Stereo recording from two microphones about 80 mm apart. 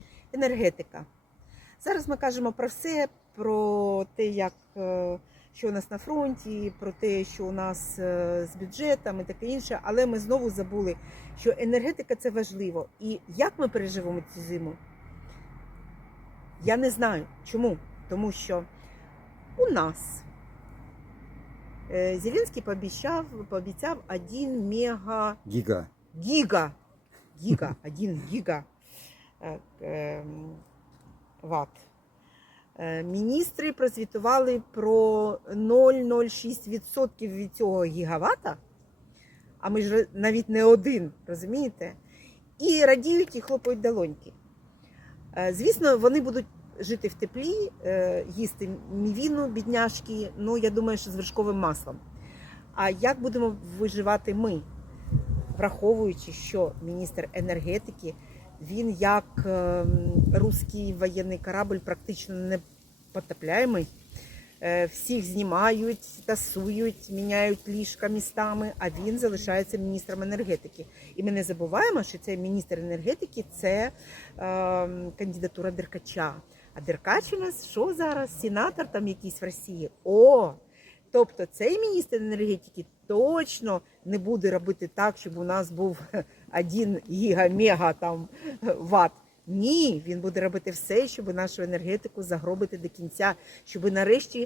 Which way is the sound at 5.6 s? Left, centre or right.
Right.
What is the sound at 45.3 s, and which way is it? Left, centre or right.
Speech, right.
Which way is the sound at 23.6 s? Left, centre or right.
Right.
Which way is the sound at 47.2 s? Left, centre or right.
Right.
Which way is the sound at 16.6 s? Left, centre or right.
Right.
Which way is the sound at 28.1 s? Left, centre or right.
Right.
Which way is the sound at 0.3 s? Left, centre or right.
Right.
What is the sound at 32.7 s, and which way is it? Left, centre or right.
Speech, right.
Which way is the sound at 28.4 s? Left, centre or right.
Centre.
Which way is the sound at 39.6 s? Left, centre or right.
Right.